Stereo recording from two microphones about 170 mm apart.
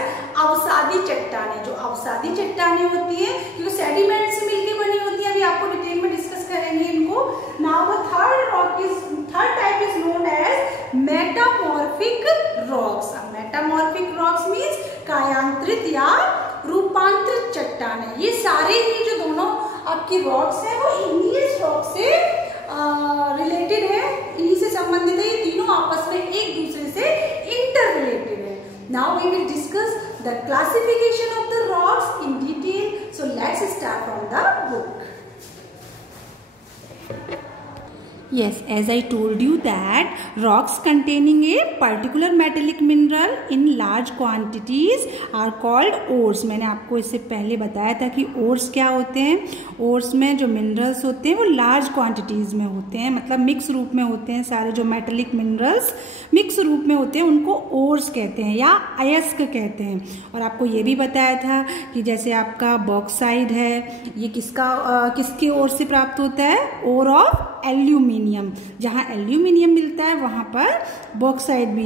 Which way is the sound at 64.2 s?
20° right (ahead or behind).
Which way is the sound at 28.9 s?
15° right (ahead or behind).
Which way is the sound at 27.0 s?
15° right (ahead or behind).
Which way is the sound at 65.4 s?
45° right (ahead or behind).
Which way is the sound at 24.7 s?
20° right (ahead or behind).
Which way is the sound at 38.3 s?
25° right (ahead or behind).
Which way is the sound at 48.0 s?
40° right (ahead or behind).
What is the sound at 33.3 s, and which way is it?
A woman's voice, 15° right (ahead or behind).